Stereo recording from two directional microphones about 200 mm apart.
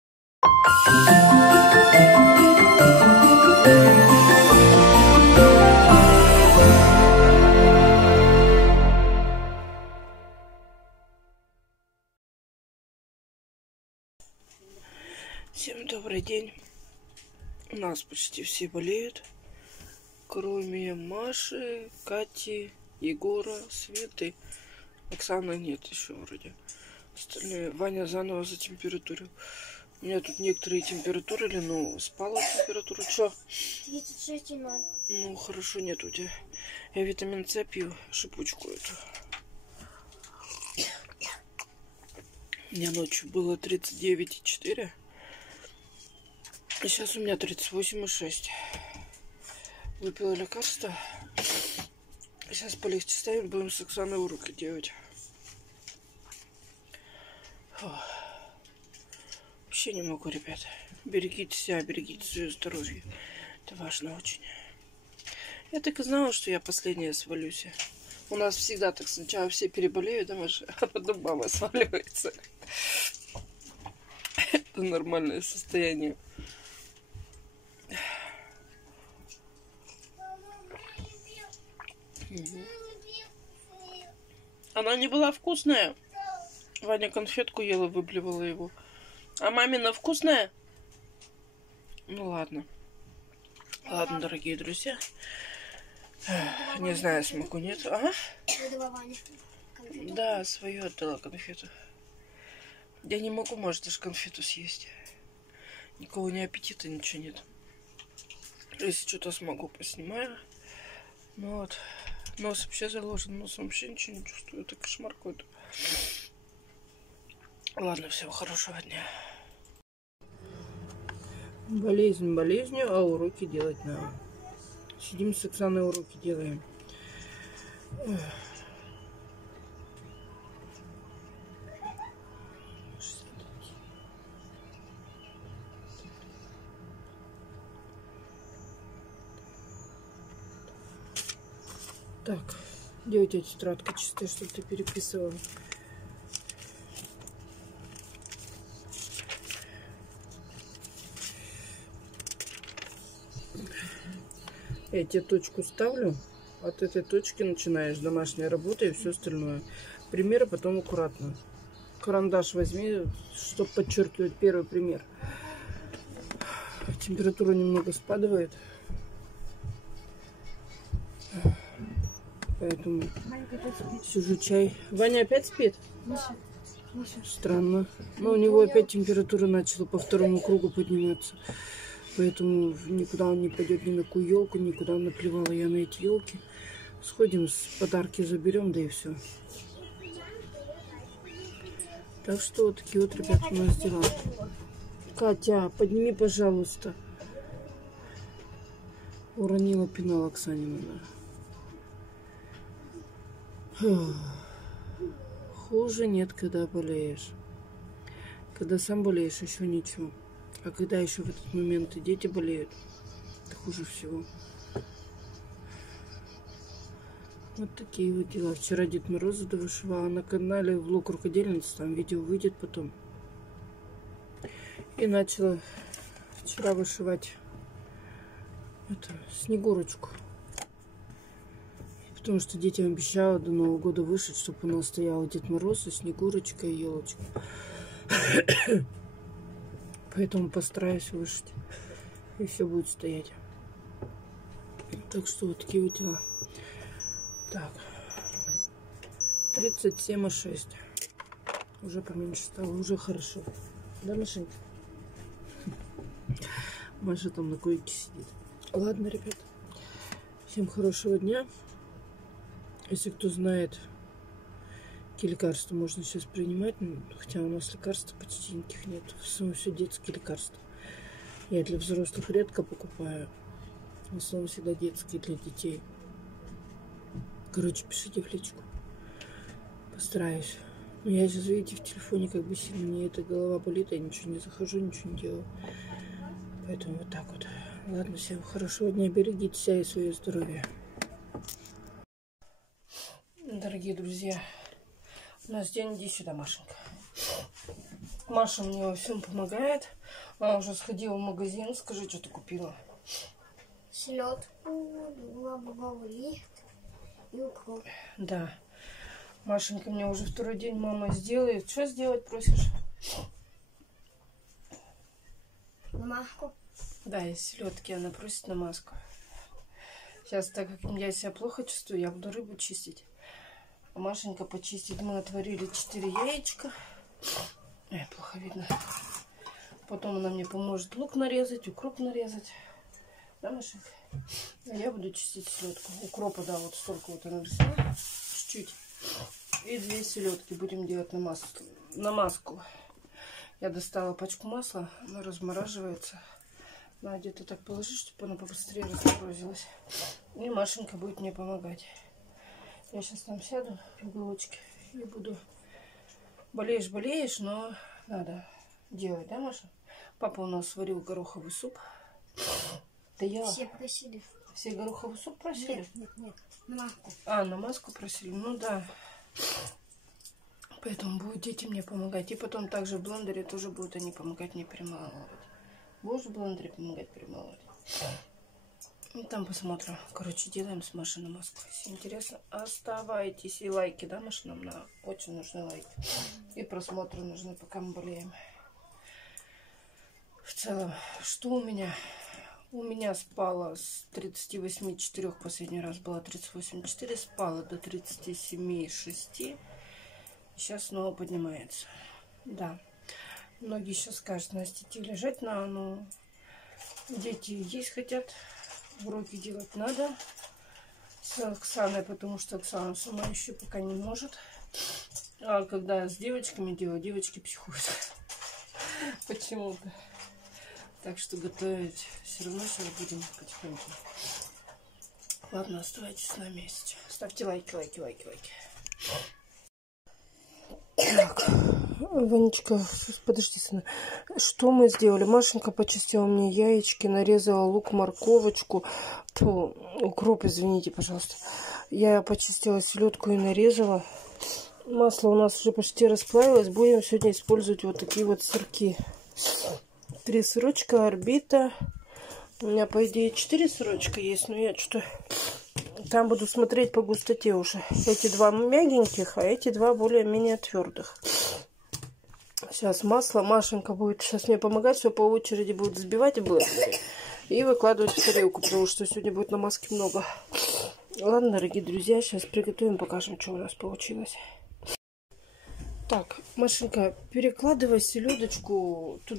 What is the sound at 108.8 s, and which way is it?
Speech, 10° right (ahead or behind).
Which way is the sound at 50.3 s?
15° right (ahead or behind).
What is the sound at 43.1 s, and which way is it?
Speech, 10° right (ahead or behind).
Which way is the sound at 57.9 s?
10° right (ahead or behind).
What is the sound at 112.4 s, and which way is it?
Speech, 10° right (ahead or behind).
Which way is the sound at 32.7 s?
15° right (ahead or behind).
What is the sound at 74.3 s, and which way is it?
Speech, 5° right (ahead or behind).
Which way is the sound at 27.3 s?
5° right (ahead or behind).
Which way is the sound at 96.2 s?
5° right (ahead or behind).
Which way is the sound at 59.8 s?
Centre (ahead or behind).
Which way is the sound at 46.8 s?
10° right (ahead or behind).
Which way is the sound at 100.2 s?
15° right (ahead or behind).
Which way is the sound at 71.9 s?
5° right (ahead or behind).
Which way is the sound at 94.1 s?
5° right (ahead or behind).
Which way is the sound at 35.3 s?
15° right (ahead or behind).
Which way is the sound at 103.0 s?
10° right (ahead or behind).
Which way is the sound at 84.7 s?
15° right (ahead or behind).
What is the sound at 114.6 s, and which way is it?
Speech, 15° right (ahead or behind).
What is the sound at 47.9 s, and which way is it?
Speech, 10° right (ahead or behind).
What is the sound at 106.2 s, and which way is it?
Speech, 10° right (ahead or behind).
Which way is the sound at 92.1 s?
5° right (ahead or behind).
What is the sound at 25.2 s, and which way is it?
Speech, 10° right (ahead or behind).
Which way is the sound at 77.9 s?
5° right (ahead or behind).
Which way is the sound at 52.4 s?
15° right (ahead or behind).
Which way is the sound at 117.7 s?
5° right (ahead or behind).